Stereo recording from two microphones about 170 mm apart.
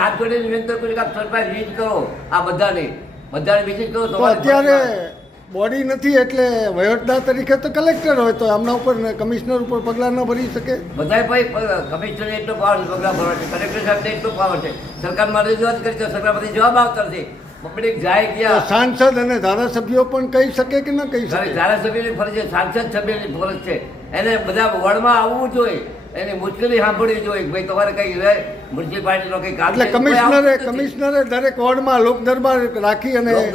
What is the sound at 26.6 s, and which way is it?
A man's voice, 5° left (ahead or behind).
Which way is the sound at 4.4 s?
Centre (ahead or behind).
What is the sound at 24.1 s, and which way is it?
A man's voice, 5° left (ahead or behind).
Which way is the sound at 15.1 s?
5° left (ahead or behind).